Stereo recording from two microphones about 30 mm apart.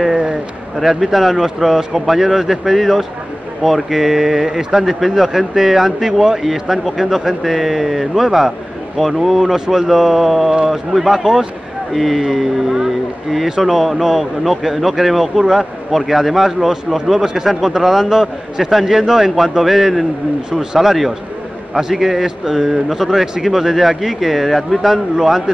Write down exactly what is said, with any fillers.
Eh, readmitan a nuestros compañeros despedidos porque están despidiendo gente antigua y están cogiendo gente nueva con unos sueldos muy bajos y, y eso no, no, no, no queremos que ocurra, porque además los, los nuevos que están contratando se están yendo en cuanto ven sus salarios. Así que esto, eh, nosotros exigimos desde aquí que readmitan lo antes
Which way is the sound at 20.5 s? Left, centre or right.
Right.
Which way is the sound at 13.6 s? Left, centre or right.
Centre.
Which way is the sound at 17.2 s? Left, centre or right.
Right.